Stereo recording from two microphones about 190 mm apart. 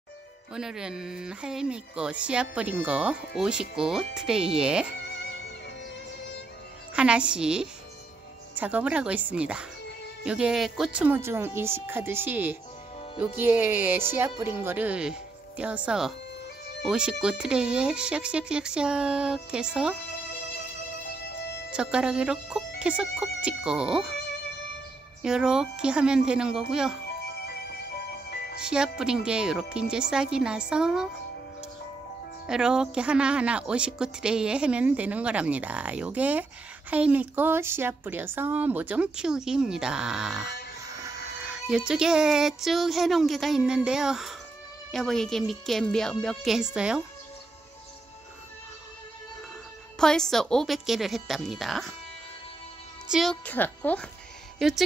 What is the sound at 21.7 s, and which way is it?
Speech, 5° right (ahead or behind).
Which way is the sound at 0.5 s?
5° right (ahead or behind).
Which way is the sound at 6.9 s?
5° right (ahead or behind).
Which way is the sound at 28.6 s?
5° right (ahead or behind).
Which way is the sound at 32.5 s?
5° right (ahead or behind).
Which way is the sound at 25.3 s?
5° right (ahead or behind).